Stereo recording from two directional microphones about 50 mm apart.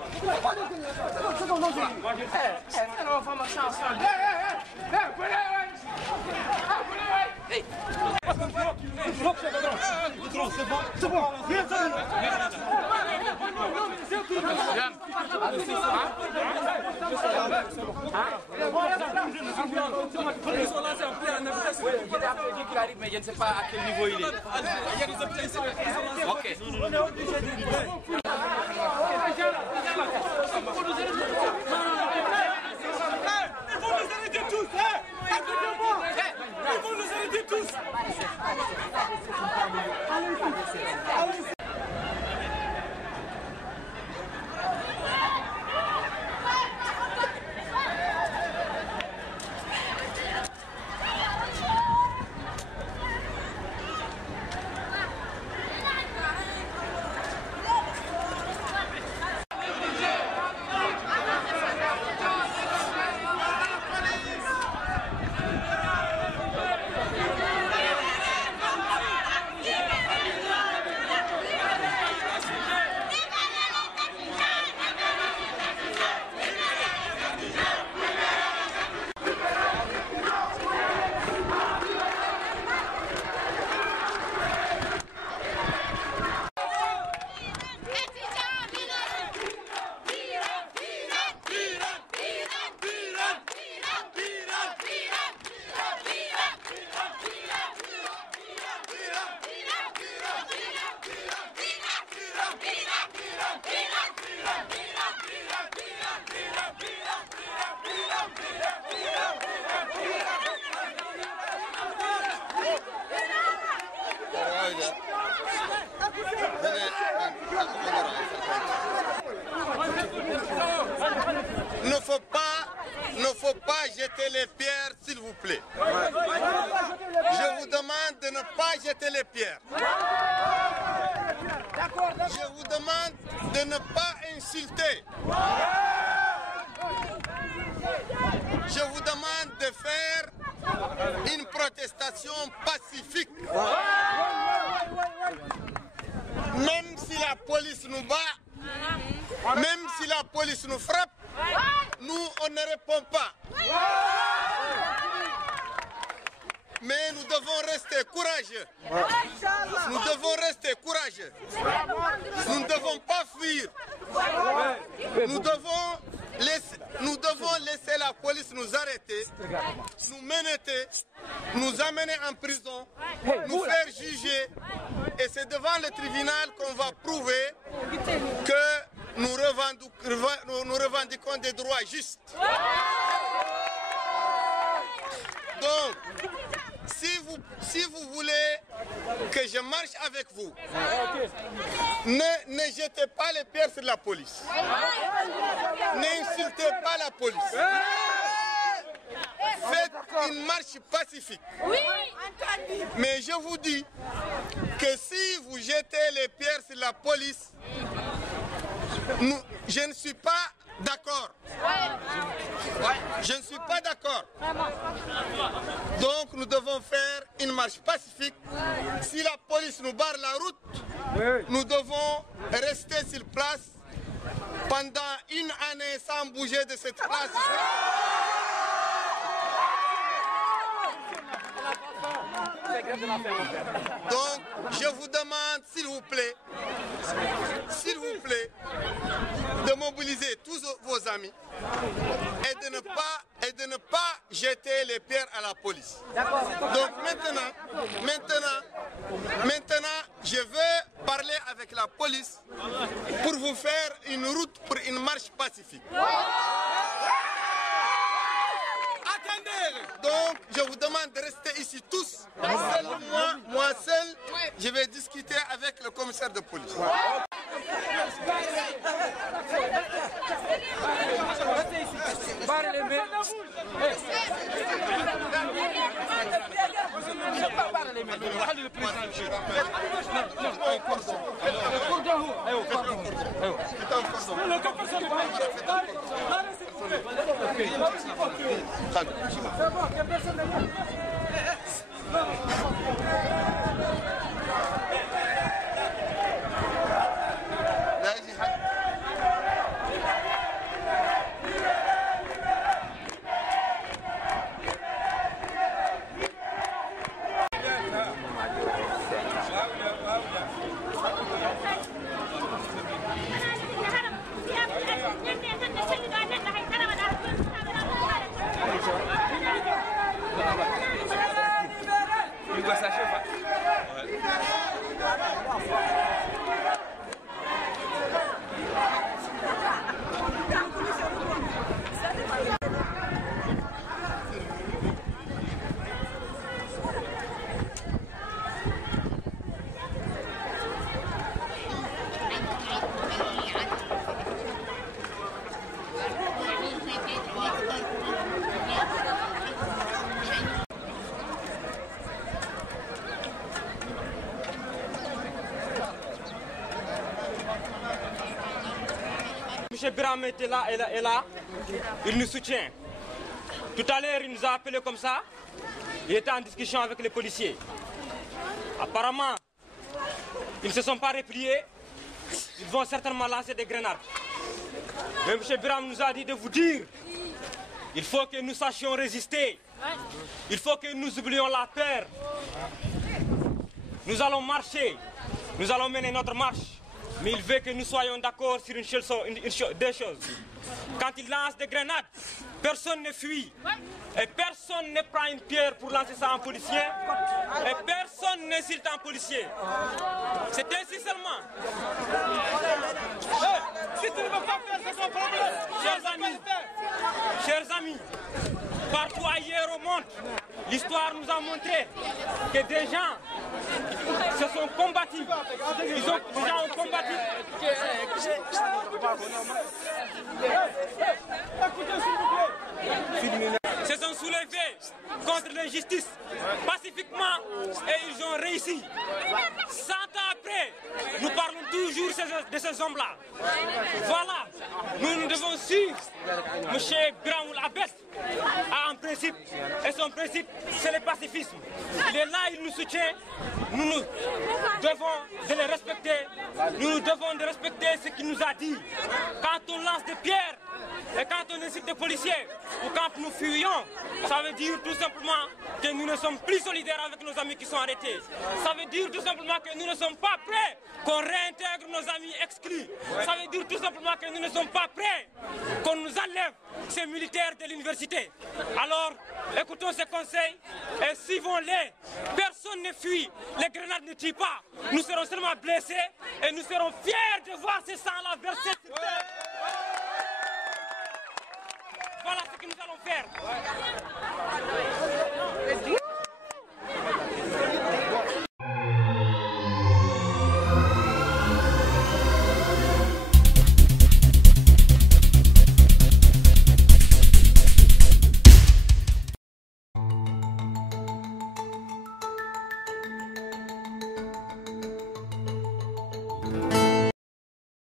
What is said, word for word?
这种东西，哎哎，看到我放到上上。哎哎哎，哎，回来喂！哎，回来喂！哎。C'est bon, viens, mais je ne sais pas à quel niveau il est. Il y a des objets ici. Ok. On est obligé de ils vont nous arrêter tous. Ils vont nous arrêter tous. Ne faut pas, ne faut pas jeter les pierres, s'il vous plaît. Je vous demande de ne pas jeter les pierres. Je vous demande de ne pas insulter. Je vous demande de faire une protestation pacifique. Même si la police nous bat, même si la police nous frappe, nous, on ne répond pas. Mais nous devons rester courageux. Nous devons rester courageux. Nous ne devons pas fuir. Nous devons laisser, nous devons laisser la police nous arrêter, nous menotter, nous amener en prison, nous faire juger. Et c'est devant le tribunal qu'on va prouver que nous revendiquons, nous revendiquons des droits justes. Donc, si vous, si vous voulez que je marche avec vous, ne, ne jetez pas les pierres sur la police. N'insultez pas la police. Faites une marche pacifique. Mais je vous dis que si vous jetez les pierres sur la police, nous, je ne suis pas d'accord. Je ne suis pas d'accord. Donc nous devons faire une marche pacifique. Si la police nous barre la route, nous devons rester sur place pendant une année sans bouger de cette place. Donc, je vous demande, s'il vous plaît, s'il vous plaît, de mobiliser tous vos amis et de ne pas, et de ne pas jeter les pierres à la police. Donc maintenant, maintenant, maintenant, je veux parler avec la police pour vous faire une route pour une marche pacifique. Donc, je vous demande de rester ici tous. Seul moi, moi seul, je vais discuter avec le commissaire de police. M. Biram était là, et là, et là, il nous soutient. Tout à l'heure, il nous a appelé comme ça. Il était en discussion avec les policiers. Apparemment, ils ne se sont pas repliés. Ils vont certainement lancer des grenades. Mais M. Biram nous a dit de vous dire, il faut que nous sachions résister. Il faut que nous oublions la peur. Nous allons marcher. Nous allons mener notre marche. Mais il veut que nous soyons d'accord sur une chose, une, une chose, deux choses. Quand il lance des grenades, personne ne fuit. Et personne ne prend une pierre pour lancer ça en policier. Et personne n'insulte un policier. C'est ainsi seulement. Hey, si tu ne veux pas faire, c'est ton problème. Chers amis, chers amis, partout ailleurs au monde, l'histoire nous a montré que des gens se sont combattus. Ils ont, les gens ont combattu. Se sont soulevés contre l'injustice pacifiquement et ils ont réussi. Cent ans après, nous parlons toujours de ces hommes-là. Voilà, nous, nous devons suivre M. Biram Abed a un principe et son principe c'est le pacifisme. Il est là, il nous soutient. Nous, nous devons de les respecter. Nous devons de respecter ce qu'il nous a dit. Quand on lance des pierres et quand on incite des policiers ou quand nous fuyons, ça veut dire tout simplement que nous ne sommes plus solidaires avec nos amis qui sont arrêtés. Ça veut dire tout simplement que nous ne sommes pas prêts qu'on réintègre nos amis exclus. Ça veut dire tout simplement que nous ne sommes pas prêts qu'on nous enlève ces militaires de l'université. Alors, écoutons ces conseils et suivons-les. Personne ne fuit, les grenades ne tuent pas. Nous serons seulement blessés et nous serons fiers de voir ces sangs-là versés sur terre. Voilà ce que nous allons faire.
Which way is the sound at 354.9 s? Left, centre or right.
Right.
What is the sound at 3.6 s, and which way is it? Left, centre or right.
Speech, centre.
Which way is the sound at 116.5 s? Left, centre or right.
Centre.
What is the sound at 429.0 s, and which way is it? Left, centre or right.
Speech, right.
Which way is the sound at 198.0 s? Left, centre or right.
Left.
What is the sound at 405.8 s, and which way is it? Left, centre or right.
Speech, centre.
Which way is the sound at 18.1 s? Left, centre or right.
Right.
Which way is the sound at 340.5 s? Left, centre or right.
Right.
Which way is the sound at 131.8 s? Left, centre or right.
Right.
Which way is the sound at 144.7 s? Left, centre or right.
Right.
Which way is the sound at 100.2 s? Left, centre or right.
Centre.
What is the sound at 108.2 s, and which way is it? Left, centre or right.
Crowd, right.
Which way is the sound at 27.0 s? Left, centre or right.
Left.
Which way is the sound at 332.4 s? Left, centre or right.
Right.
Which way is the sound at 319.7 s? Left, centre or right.
Right.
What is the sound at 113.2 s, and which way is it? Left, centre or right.
Run, centre.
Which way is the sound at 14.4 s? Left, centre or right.
Left.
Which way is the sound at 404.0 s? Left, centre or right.
Left.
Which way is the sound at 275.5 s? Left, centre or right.
Right.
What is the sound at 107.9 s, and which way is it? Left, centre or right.
Crowd, right.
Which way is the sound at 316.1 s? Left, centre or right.
Centre.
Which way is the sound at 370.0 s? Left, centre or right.
Right.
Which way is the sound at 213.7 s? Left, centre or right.
Centre.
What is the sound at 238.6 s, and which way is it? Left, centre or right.
Speech, right.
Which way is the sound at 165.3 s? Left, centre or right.
Centre.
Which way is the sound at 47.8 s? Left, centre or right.
Centre.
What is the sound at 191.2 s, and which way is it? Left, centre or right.
Speech, right.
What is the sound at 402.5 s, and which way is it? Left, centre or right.
Speech, right.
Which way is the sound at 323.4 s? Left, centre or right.
Right.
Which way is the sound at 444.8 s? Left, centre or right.
Centre.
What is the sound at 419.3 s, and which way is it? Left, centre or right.
Speech, right.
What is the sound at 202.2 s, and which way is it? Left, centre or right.
Speech, left.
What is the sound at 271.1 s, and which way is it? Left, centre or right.
A man's voice, centre.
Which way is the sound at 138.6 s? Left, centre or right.
Centre.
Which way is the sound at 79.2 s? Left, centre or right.
Right.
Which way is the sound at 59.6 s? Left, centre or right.
Centre.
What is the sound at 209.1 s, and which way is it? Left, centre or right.
A man's voice, centre.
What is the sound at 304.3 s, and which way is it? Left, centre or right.
Crowd, left.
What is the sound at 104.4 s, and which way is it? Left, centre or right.
Crowd, centre.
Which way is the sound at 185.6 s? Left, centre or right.
Centre.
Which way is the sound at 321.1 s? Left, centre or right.
Right.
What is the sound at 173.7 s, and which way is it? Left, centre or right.
A man's voice, centre.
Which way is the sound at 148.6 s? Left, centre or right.
Left.